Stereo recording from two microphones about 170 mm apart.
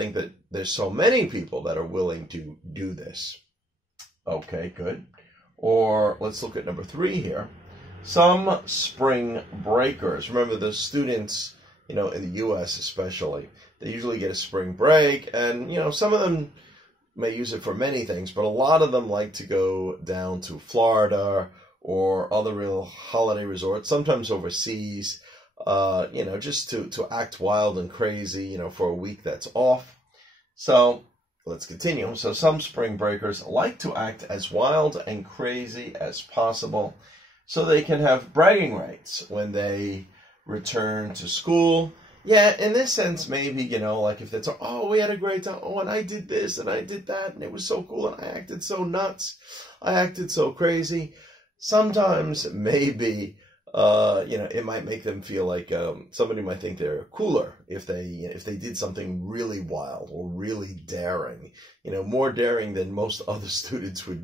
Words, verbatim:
think that there's so many people that are willing to do this. Okay, good. Or let's look at number three here. Some spring breakers. Remember, the students, you know, in the U S especially, they usually get a spring break, and, you know, some of them may use it for many things, but a lot of them like to go down to Florida or other real holiday resorts, sometimes overseas, uh, you know, just to, to act wild and crazy, you know, for a week that's off. So let's continue. So some spring breakers like to act as wild and crazy as possible so they can have bragging rights when they return to school. Yeah, in this sense, maybe, you know, like if it's, oh, we had a great time, oh, and I did this, and I did that, and it was so cool, and I acted so nuts, I acted so crazy. Sometimes, maybe, uh, you know, it might make them feel like um, somebody might think they're cooler if they, if they did something really wild or really daring, you know, more daring than most other students would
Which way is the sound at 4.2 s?
20° right (ahead or behind).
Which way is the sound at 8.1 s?
15° right (ahead or behind).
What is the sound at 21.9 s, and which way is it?
Speech, 25° right (ahead or behind).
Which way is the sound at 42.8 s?
25° right (ahead or behind).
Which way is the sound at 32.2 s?
10° right (ahead or behind).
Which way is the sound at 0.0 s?
25° right (ahead or behind).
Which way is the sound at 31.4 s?
25° right (ahead or behind).